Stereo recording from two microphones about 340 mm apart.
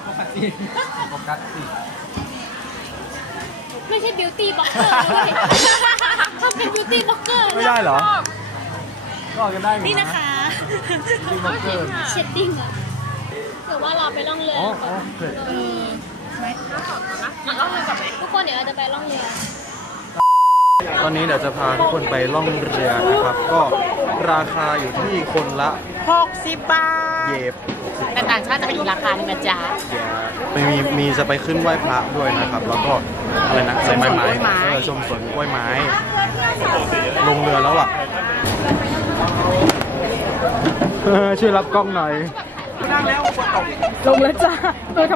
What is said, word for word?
โฟกัสสิไม่ใช่บิวตี้บล็อกเกอร์เลยถ้าเป็นบิวตี้บล็อกเกอร์ไม่ได้เหรอก็กันได้นี่นะคะเชดดิ้งอะหรือว่าเราไปล่องเรือก่อนไหมล่องเรือก่อนไหมทุกคนเดี๋ยวเราจะไปล่องเรือตอนนี้เดี๋ยวจะพาทุกคนไปล่องเรือนะครับก็ราคาอยู่ที่คนละหกสิบบาทเย็บแต่ต่างชาติจะไปอีกราคาหนึ่งนะจ๊ะไม่มีมีจะไปขึ้นไหว้พระด้วยนะครับแล้วก็อะไรนะใส่ไม้ไม้เออชมสวนกล้วยไม้ลงเรือแล้วอ่ะช่วยรับกล้องหน่อยนั่งแล้วลงแล้วจ้า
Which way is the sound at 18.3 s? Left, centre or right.
Centre.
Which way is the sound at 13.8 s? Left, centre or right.
Centre.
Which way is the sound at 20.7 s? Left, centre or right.
Centre.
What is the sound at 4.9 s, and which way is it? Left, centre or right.
Speech, centre.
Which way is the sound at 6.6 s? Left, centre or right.
Centre.